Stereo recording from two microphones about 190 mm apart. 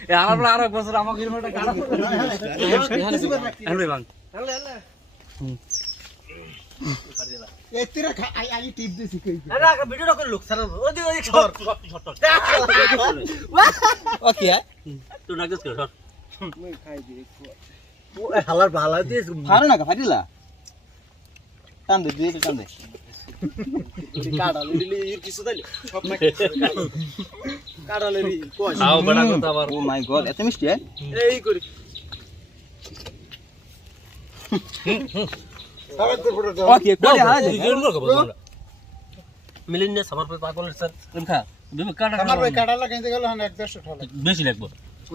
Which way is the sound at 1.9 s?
15° left (ahead or behind).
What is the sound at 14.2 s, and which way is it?
Speech, 30° left (ahead or behind).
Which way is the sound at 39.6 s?
10° right (ahead or behind).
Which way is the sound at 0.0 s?
15° right (ahead or behind).